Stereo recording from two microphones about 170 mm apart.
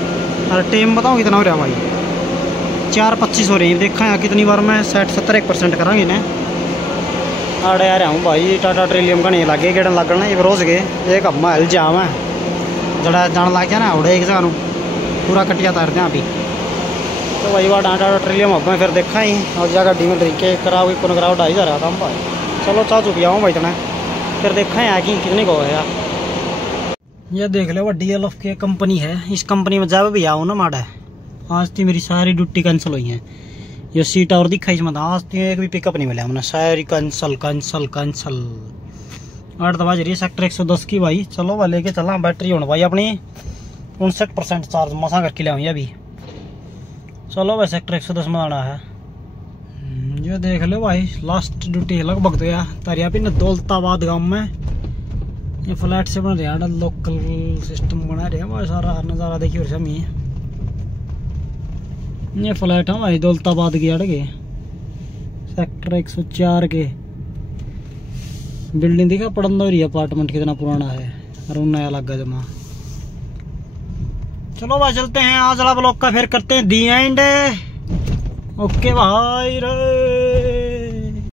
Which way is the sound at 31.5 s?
20° left (ahead or behind).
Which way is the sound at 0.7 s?
Centre (ahead or behind).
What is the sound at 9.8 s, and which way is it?
Speech, 10° right (ahead or behind).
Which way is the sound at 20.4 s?
Centre (ahead or behind).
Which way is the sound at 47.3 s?
10° right (ahead or behind).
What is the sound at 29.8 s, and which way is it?
Speech, 20° right (ahead or behind).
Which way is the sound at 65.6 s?
15° left (ahead or behind).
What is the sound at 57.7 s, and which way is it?
Speech, 5° left (ahead or behind).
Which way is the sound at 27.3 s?
Centre (ahead or behind).